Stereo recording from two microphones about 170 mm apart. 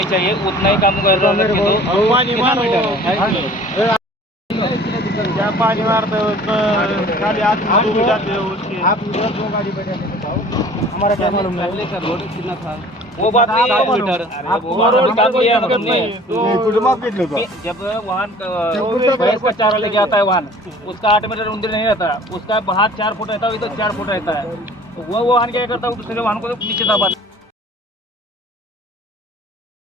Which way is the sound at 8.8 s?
50° left (ahead or behind).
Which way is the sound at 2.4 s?
10° right (ahead or behind).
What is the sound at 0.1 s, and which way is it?
Speech, 65° left (ahead or behind).